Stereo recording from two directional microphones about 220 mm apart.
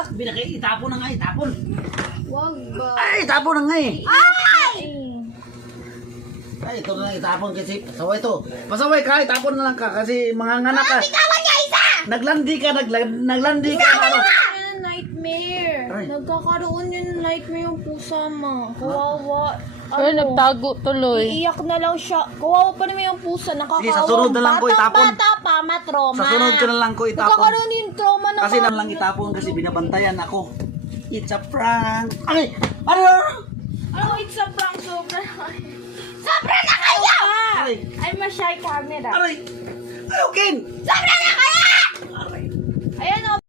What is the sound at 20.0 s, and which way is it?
A woman's voice, 20° left (ahead or behind).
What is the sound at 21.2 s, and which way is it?
A woman's voice, 30° left (ahead or behind).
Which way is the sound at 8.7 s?
25° right (ahead or behind).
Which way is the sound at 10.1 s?
5° right (ahead or behind).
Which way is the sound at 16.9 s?
50° left (ahead or behind).